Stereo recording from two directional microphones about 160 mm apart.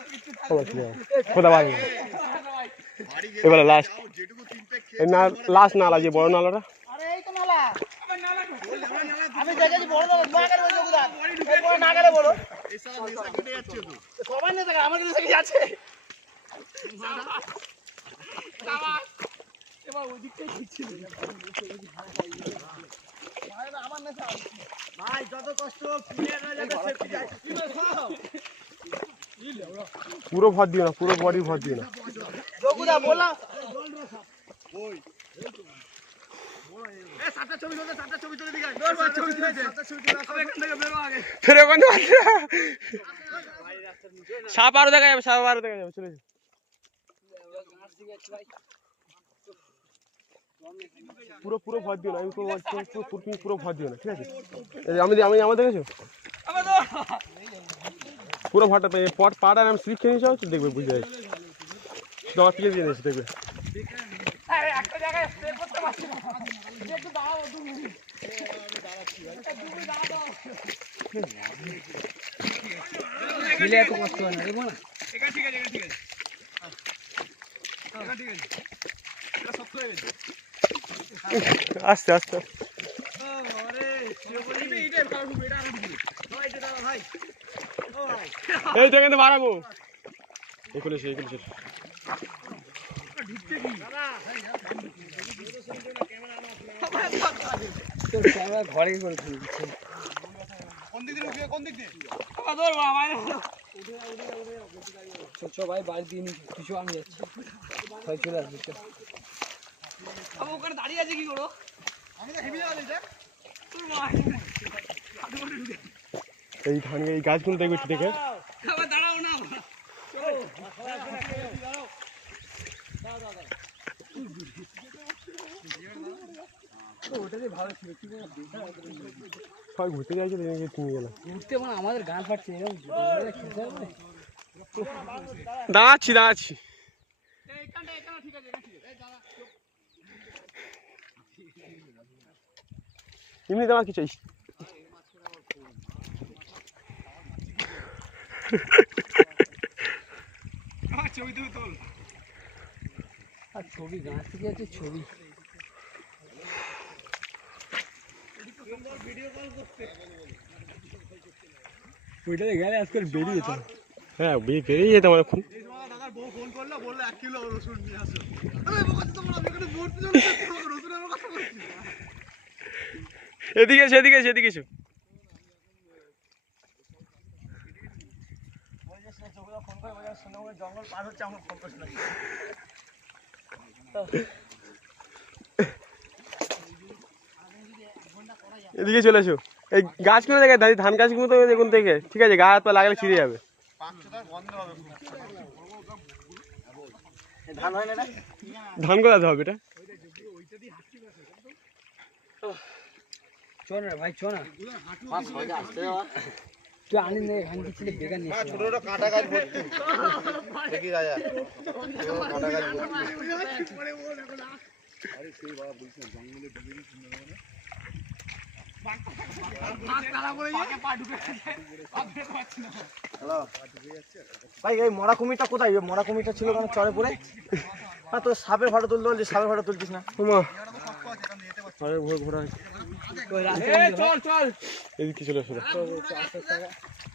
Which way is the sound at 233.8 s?
55° left (ahead or behind).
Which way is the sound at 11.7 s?
15° left (ahead or behind).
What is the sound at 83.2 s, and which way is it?
Rowboat, 90° left.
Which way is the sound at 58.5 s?
90° left.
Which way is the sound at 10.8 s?
70° left (ahead or behind).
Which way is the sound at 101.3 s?
65° right (ahead or behind).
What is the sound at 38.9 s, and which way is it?
Speech, 20° right (ahead or behind).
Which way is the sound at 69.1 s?
70° left (ahead or behind).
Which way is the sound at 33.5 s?
35° right (ahead or behind).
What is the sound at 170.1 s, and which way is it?
Speech, 35° right (ahead or behind).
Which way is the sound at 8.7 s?
55° right (ahead or behind).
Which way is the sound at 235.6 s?
80° left.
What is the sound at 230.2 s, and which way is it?
Speech, 25° left (ahead or behind).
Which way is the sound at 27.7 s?
40° right (ahead or behind).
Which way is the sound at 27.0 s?
20° right (ahead or behind).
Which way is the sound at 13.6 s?
Centre (ahead or behind).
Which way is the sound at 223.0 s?
20° right (ahead or behind).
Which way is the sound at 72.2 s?
75° left (ahead or behind).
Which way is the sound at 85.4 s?
55° left (ahead or behind).